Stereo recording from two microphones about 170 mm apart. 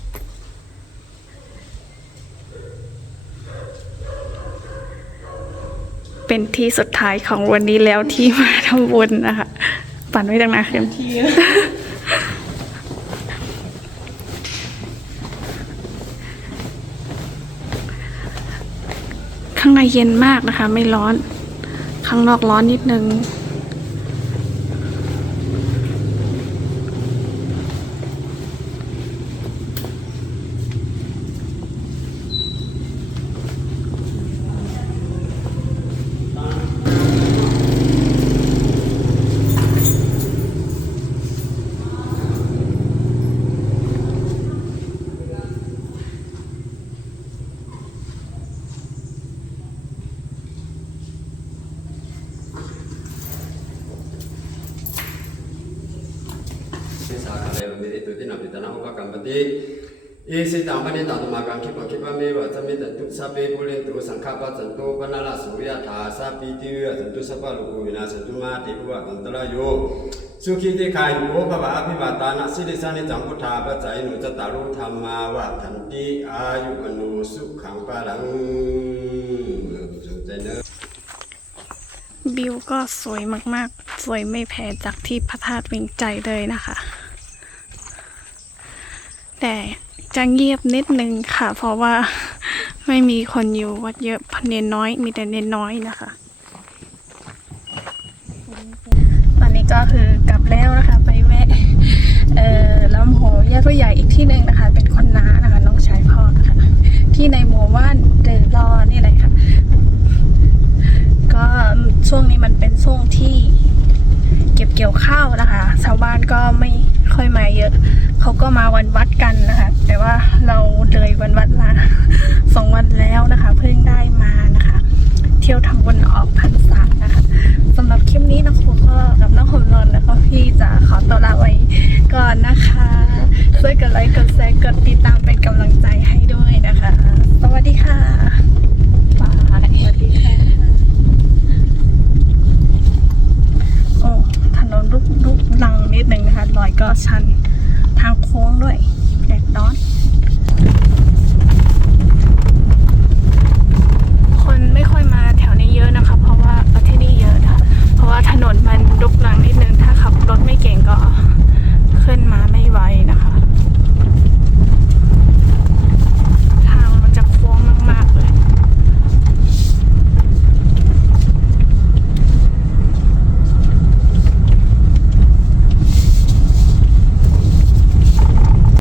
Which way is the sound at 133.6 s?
15° right (ahead or behind).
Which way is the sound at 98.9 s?
Centre (ahead or behind).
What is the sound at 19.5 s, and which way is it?
A woman's voice, 15° right (ahead or behind).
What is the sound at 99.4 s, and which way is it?
Vehicle, 15° right (ahead or behind).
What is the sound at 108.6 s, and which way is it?
Speech, 5° right (ahead or behind).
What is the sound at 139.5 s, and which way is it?
Vehicle, 25° right (ahead or behind).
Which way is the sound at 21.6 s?
20° right (ahead or behind).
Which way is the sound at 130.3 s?
15° right (ahead or behind).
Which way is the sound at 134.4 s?
15° right (ahead or behind).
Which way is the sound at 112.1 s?
15° right (ahead or behind).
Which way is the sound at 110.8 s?
15° right (ahead or behind).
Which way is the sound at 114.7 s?
15° right (ahead or behind).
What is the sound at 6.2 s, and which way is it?
A woman's voice, 5° right (ahead or behind).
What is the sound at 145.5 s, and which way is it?
Vehicle, 15° right (ahead or behind).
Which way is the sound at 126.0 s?
10° right (ahead or behind).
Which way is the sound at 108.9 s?
20° right (ahead or behind).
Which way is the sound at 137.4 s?
15° right (ahead or behind).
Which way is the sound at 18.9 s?
5° right (ahead or behind).